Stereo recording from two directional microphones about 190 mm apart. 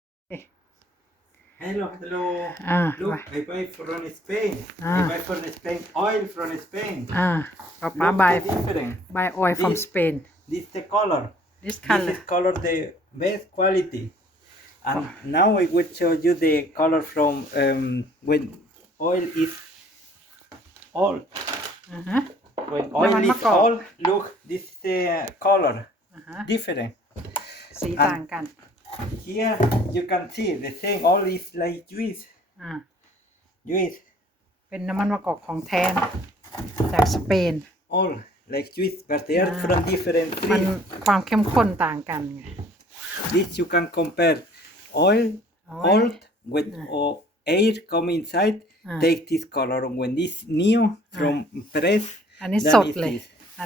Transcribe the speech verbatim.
Hello, hello. Ah, Look, I buy from Spain. Ah. I buy from Spain oil from Spain. Ah, Papa buy buy oil from this, Spain. This the color. This color. This is color the best quality. And oh. now I will show you the color from um, when oil is all. Uh-huh. When oil is all, look, this is the color. Uh-huh. Different. สีต่างกัน Here you can see the thing all is like juice. อ่า juice เป็นน้ำมันมะกอกของแท้จากสเปน all like juice but they are from different trees. มันความเข้มข้นต่างกันไง This you can compare oil old with or air come inside take this color when this new from press อันนี้สดเลย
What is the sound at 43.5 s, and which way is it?
Speech, 60° left (ahead or behind).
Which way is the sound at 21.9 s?
5° left (ahead or behind).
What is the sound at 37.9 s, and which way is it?
Speech, 60° left (ahead or behind).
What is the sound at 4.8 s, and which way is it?
Speech, 15° left (ahead or behind).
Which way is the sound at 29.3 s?
50° left (ahead or behind).